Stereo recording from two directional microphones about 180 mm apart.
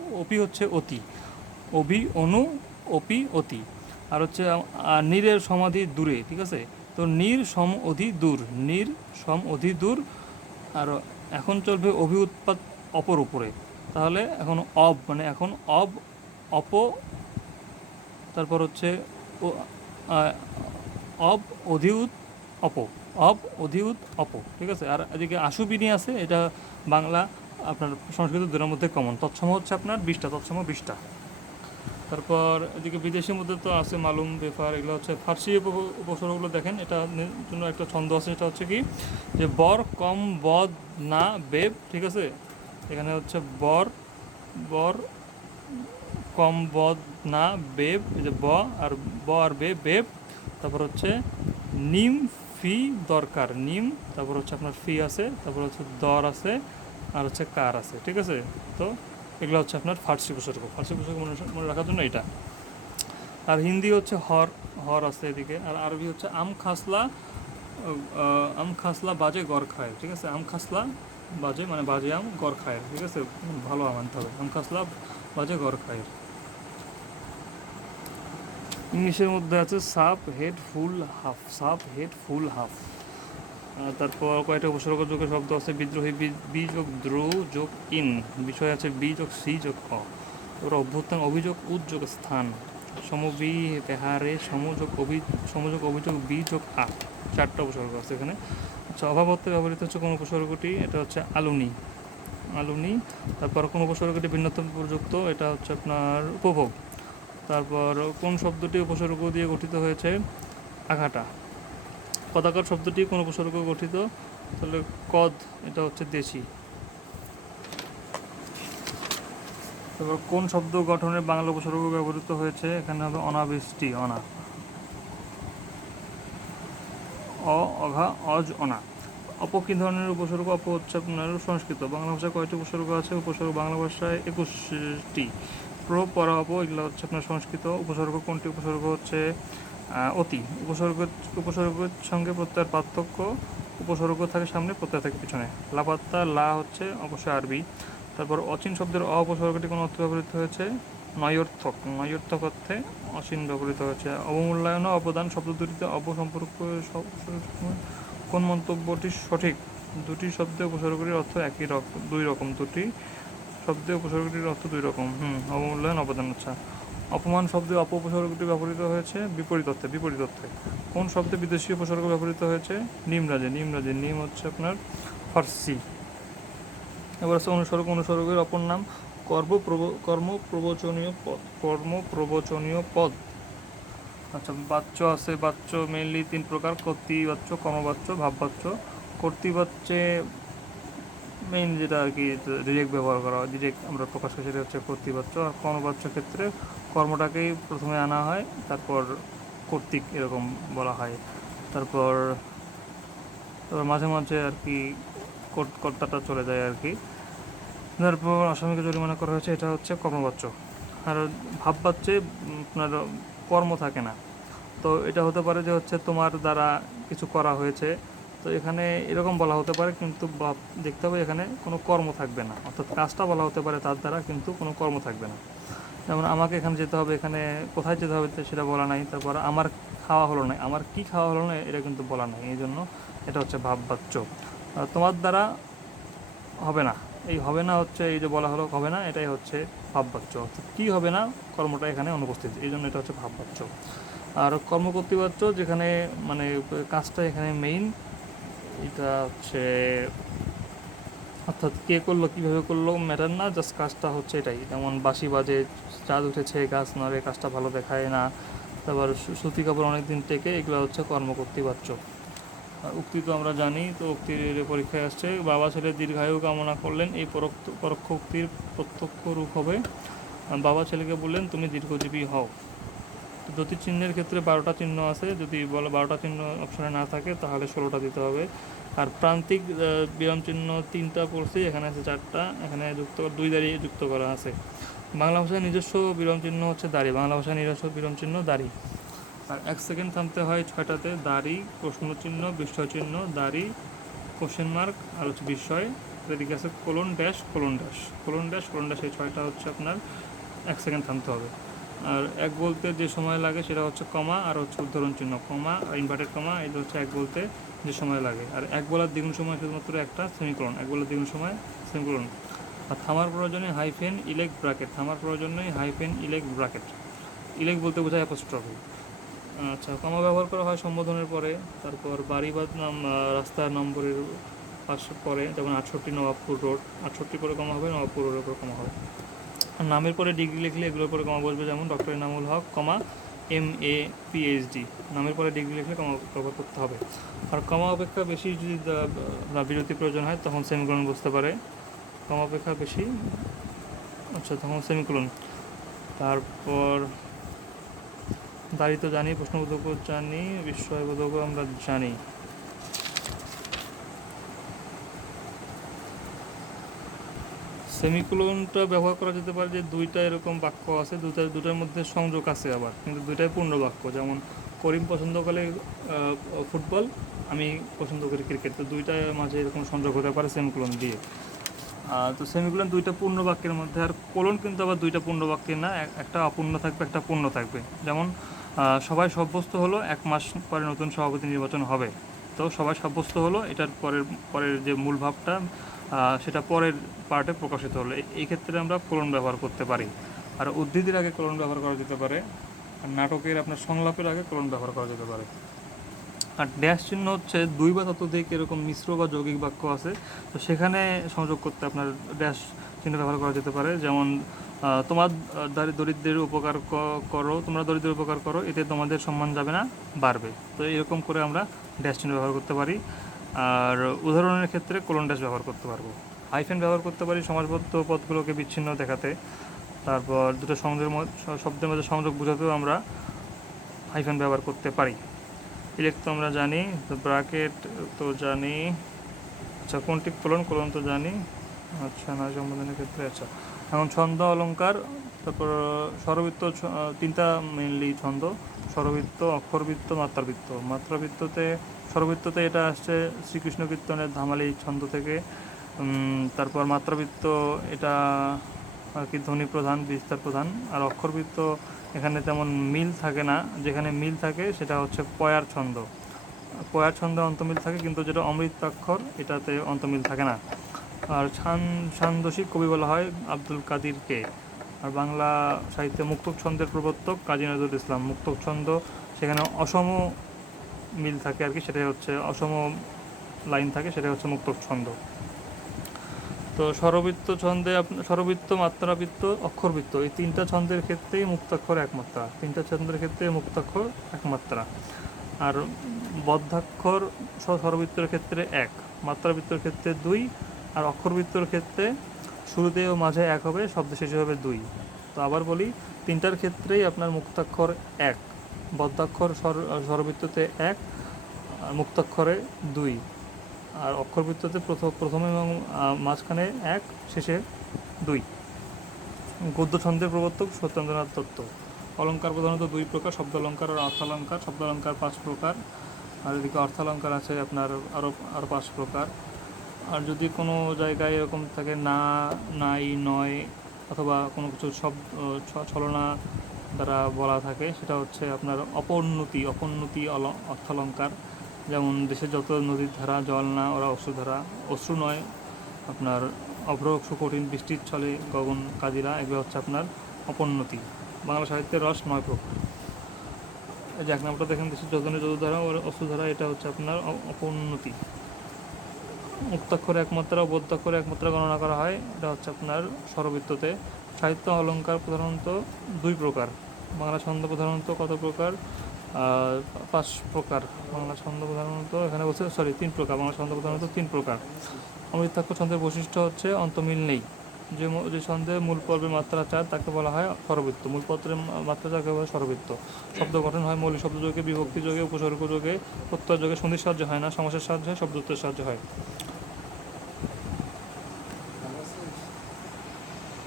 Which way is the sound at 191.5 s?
15° right (ahead or behind).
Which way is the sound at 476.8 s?
Centre (ahead or behind).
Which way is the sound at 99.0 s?
50° right (ahead or behind).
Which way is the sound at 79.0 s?
50° right (ahead or behind).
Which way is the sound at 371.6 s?
20° right (ahead or behind).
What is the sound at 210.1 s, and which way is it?
Speech, 10° right (ahead or behind).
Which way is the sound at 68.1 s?
40° right (ahead or behind).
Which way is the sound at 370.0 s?
45° right (ahead or behind).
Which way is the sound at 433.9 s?
15° right (ahead or behind).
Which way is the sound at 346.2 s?
45° right (ahead or behind).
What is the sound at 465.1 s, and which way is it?
Speech, 10° right (ahead or behind).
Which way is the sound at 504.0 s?
20° right (ahead or behind).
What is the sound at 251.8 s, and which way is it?
Speech, 25° right (ahead or behind).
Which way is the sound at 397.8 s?
20° right (ahead or behind).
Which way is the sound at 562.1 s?
25° right (ahead or behind).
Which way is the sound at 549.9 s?
30° right (ahead or behind).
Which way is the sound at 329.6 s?
40° right (ahead or behind).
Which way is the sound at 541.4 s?
30° right (ahead or behind).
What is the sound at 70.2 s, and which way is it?
Speech, 30° right (ahead or behind).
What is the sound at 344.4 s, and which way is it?
Speech, 45° right (ahead or behind).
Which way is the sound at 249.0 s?
25° right (ahead or behind).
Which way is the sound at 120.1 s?
25° right (ahead or behind).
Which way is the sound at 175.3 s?
10° right (ahead or behind).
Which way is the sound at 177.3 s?
10° right (ahead or behind).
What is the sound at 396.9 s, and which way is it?
Speech, 10° right (ahead or behind).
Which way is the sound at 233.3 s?
15° right (ahead or behind).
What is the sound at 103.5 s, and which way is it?
Speech, 55° right (ahead or behind).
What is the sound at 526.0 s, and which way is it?
Speech, 30° right (ahead or behind).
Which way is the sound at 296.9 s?
40° right (ahead or behind).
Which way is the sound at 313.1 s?
35° right (ahead or behind).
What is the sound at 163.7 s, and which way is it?
Speech, 10° right (ahead or behind).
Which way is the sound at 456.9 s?
10° right (ahead or behind).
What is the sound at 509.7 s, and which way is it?
Speech, 15° right (ahead or behind).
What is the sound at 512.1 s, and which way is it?
Speech, 30° right (ahead or behind).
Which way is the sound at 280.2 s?
45° right (ahead or behind).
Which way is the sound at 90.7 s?
50° right (ahead or behind).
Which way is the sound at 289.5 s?
30° right (ahead or behind).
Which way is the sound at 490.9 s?
15° right (ahead or behind).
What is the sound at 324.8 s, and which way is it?
Speech, 40° right (ahead or behind).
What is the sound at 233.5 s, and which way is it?
Speech, 20° right (ahead or behind).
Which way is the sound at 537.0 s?
30° right (ahead or behind).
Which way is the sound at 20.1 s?
40° right (ahead or behind).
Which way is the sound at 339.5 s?
40° right (ahead or behind).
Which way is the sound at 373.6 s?
10° right (ahead or behind).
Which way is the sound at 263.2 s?
30° right (ahead or behind).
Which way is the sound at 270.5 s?
45° right (ahead or behind).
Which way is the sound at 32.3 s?
30° right (ahead or behind).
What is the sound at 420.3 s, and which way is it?
Speech, 5° right (ahead or behind).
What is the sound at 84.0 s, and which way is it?
Speech, 50° right (ahead or behind).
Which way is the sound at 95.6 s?
55° right (ahead or behind).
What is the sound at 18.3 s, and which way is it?
Speech, 40° right (ahead or behind).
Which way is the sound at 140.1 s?
10° right (ahead or behind).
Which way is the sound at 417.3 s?
10° right (ahead or behind).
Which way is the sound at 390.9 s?
20° left (ahead or behind).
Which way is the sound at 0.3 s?
40° right (ahead or behind).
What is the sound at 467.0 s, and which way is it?
Speech, 10° right (ahead or behind).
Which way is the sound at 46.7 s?
45° right (ahead or behind).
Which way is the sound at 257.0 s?
20° right (ahead or behind).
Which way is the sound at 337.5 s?
35° right (ahead or behind).